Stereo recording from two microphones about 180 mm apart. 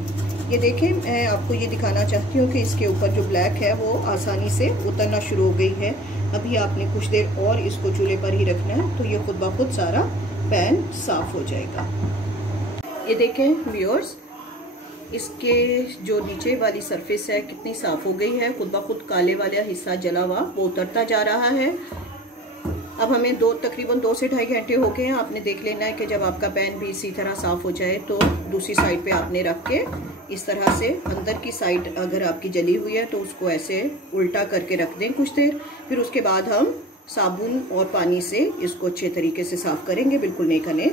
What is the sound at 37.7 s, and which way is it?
Speech, 65° left (ahead or behind).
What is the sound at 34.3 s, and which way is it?
Speech, 60° left (ahead or behind).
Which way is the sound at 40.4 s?
55° left (ahead or behind).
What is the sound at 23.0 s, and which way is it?
Speech, 65° left (ahead or behind).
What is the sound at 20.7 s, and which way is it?
Speech, 65° left (ahead or behind).